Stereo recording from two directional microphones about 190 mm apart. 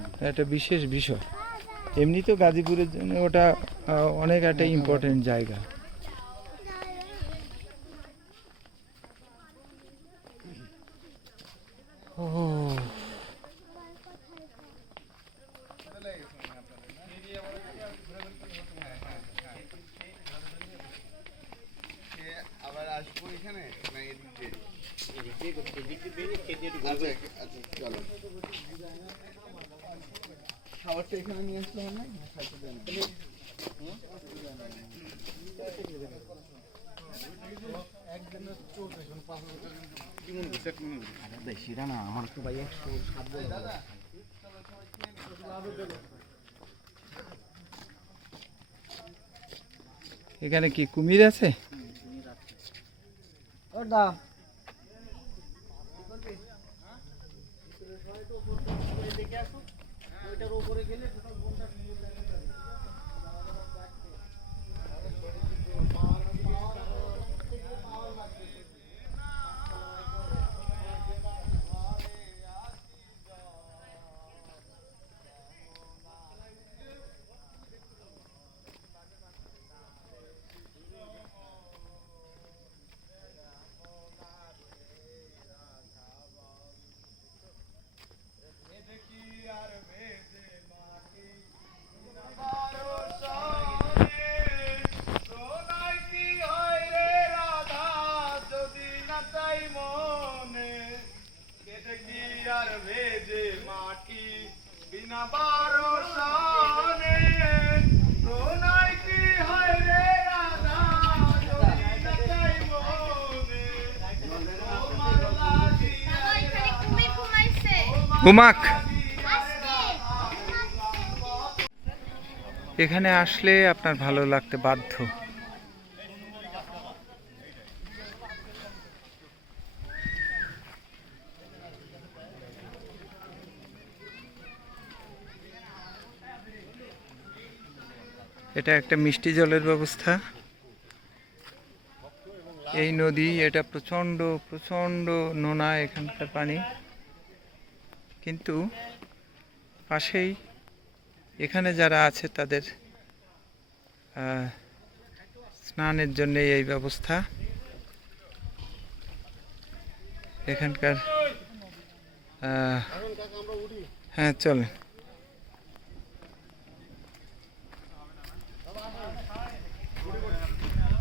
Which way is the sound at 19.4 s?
20° right (ahead or behind).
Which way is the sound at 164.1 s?
Centre (ahead or behind).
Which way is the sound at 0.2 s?
35° right (ahead or behind).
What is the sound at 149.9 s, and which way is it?
Speech, 5° right (ahead or behind).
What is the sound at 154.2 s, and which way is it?
Speech, 5° right (ahead or behind).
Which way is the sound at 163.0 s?
35° left (ahead or behind).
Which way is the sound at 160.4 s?
Centre (ahead or behind).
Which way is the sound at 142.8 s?
Centre (ahead or behind).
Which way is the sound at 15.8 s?
10° right (ahead or behind).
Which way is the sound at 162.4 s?
5° left (ahead or behind).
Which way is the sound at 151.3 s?
Centre (ahead or behind).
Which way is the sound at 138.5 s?
Centre (ahead or behind).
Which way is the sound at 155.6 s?
5° right (ahead or behind).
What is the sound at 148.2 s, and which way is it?
Speech, 5° right (ahead or behind).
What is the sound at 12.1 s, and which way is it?
Snoring, 25° right (ahead or behind).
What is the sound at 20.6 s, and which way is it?
Clip-clop, 20° right (ahead or behind).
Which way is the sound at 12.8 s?
30° right (ahead or behind).